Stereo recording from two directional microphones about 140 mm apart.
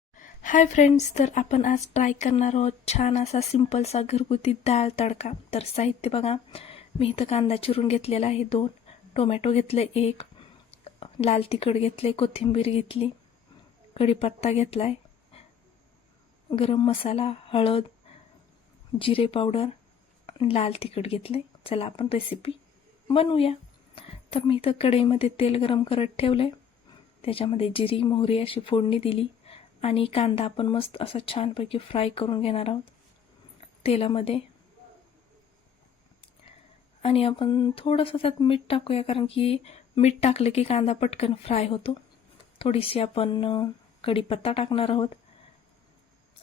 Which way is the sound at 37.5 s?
30° left (ahead or behind).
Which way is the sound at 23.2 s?
40° left (ahead or behind).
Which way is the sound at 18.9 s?
40° left (ahead or behind).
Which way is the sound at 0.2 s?
70° left (ahead or behind).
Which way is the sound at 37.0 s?
45° left (ahead or behind).